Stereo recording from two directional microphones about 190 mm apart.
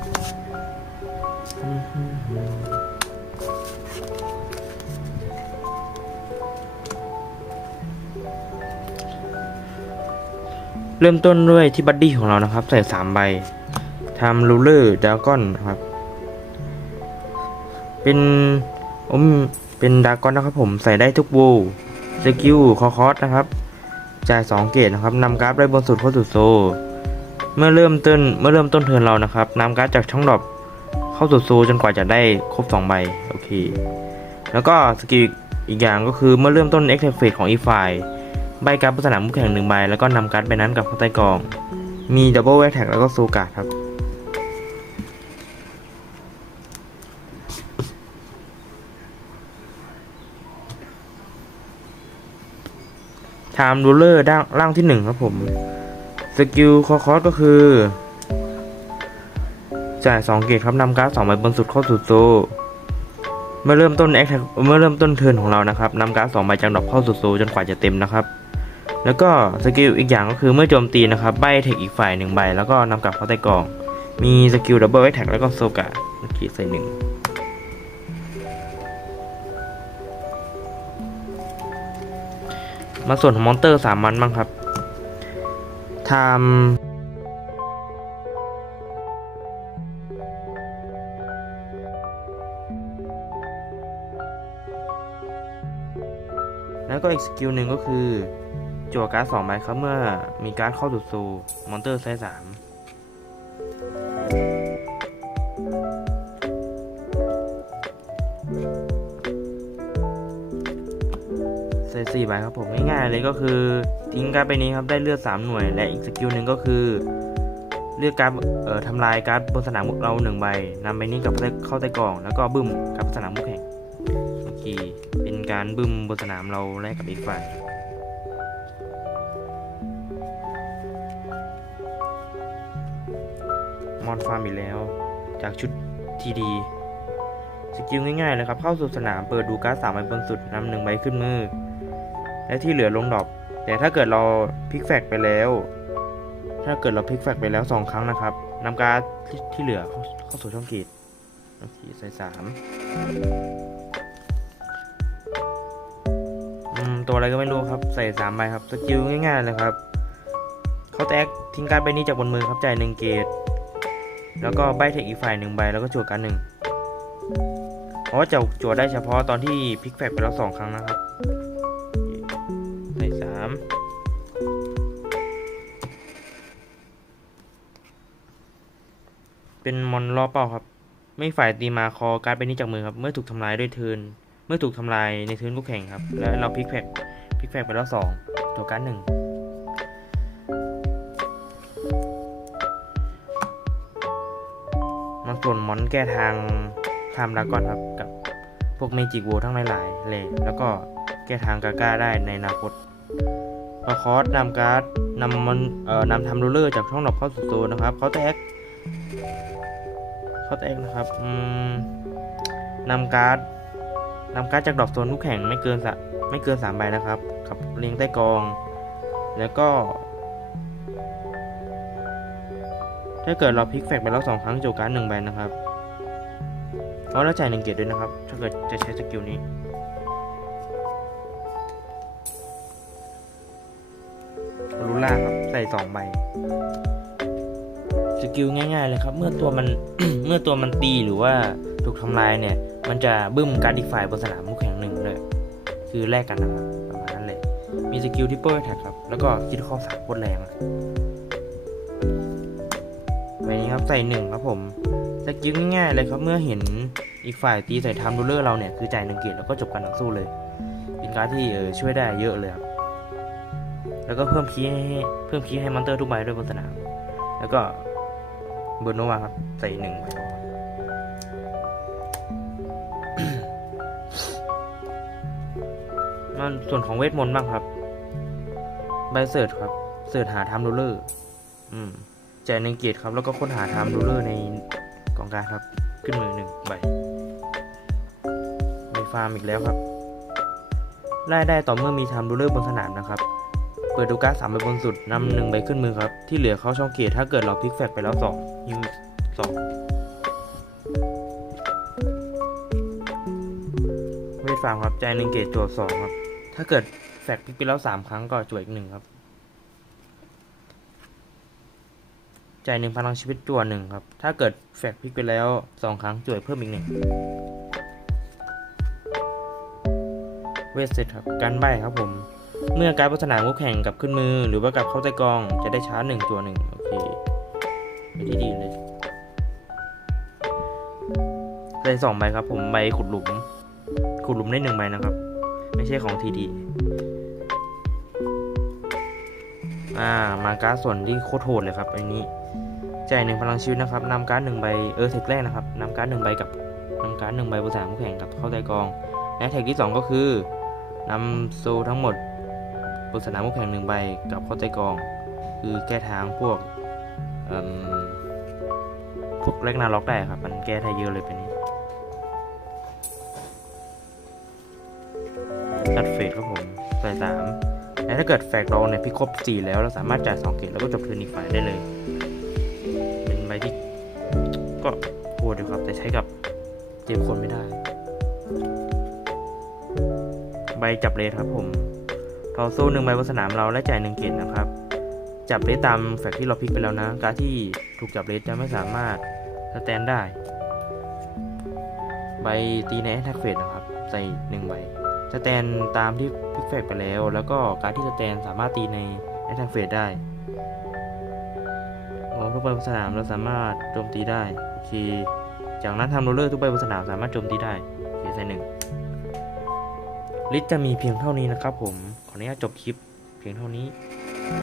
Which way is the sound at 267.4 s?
15° right (ahead or behind).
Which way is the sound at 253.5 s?
20° right (ahead or behind).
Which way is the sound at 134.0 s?
10° right (ahead or behind).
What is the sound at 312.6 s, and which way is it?
Speech, 20° right (ahead or behind).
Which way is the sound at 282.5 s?
15° right (ahead or behind).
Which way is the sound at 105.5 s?
Centre (ahead or behind).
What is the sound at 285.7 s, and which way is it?
Music, centre (ahead or behind).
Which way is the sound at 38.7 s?
10° right (ahead or behind).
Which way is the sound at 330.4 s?
Centre (ahead or behind).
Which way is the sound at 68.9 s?
Centre (ahead or behind).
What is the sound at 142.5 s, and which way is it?
Speech, 10° right (ahead or behind).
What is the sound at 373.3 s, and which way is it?
Music, centre (ahead or behind).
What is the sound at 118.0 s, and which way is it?
Speech, 15° right (ahead or behind).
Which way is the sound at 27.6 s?
15° right (ahead or behind).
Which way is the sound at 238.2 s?
30° right (ahead or behind).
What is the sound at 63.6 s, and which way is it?
Speech, 10° right (ahead or behind).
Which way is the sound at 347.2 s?
25° right (ahead or behind).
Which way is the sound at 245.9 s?
25° right (ahead or behind).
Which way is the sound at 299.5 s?
Centre (ahead or behind).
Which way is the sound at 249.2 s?
20° right (ahead or behind).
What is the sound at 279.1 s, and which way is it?
Speech, 20° right (ahead or behind).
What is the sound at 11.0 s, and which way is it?
Speech, centre (ahead or behind).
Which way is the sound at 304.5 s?
15° right (ahead or behind).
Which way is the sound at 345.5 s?
15° right (ahead or behind).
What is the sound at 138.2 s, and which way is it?
Speech, 10° right (ahead or behind).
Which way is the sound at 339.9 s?
10° right (ahead or behind).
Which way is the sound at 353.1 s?
25° right (ahead or behind).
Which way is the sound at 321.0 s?
20° right (ahead or behind).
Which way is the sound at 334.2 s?
10° right (ahead or behind).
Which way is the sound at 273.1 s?
20° right (ahead or behind).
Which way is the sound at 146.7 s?
25° right (ahead or behind).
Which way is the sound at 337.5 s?
Centre (ahead or behind).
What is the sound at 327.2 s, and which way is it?
Music, centre (ahead or behind).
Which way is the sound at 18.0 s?
15° right (ahead or behind).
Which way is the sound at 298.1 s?
5° right (ahead or behind).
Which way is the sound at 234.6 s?
10° right (ahead or behind).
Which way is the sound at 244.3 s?
25° right (ahead or behind).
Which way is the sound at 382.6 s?
10° right (ahead or behind).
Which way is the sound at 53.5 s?
5° right (ahead or behind).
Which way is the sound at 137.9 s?
15° right (ahead or behind).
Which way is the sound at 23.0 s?
10° right (ahead or behind).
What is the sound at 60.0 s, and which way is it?
Speech, 10° right (ahead or behind).